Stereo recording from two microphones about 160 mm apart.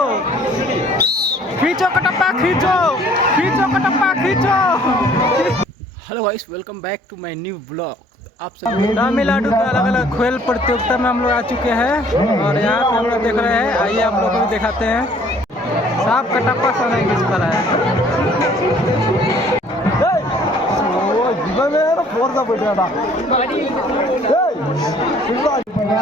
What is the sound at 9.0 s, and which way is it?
Speech, 5° left (ahead or behind).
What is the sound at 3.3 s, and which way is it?
Speech, 10° right (ahead or behind).